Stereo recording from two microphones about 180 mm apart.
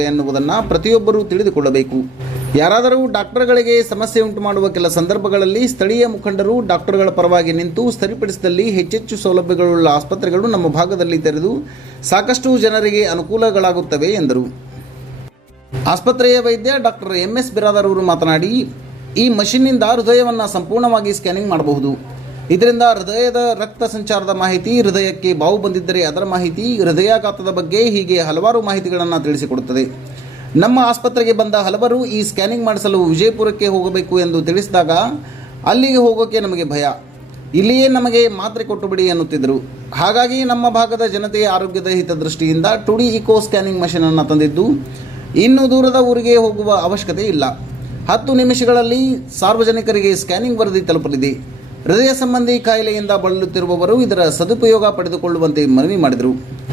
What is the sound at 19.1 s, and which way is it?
A man's voice, 15° right (ahead or behind).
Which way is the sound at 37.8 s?
15° right (ahead or behind).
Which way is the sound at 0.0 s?
20° right (ahead or behind).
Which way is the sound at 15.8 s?
20° right (ahead or behind).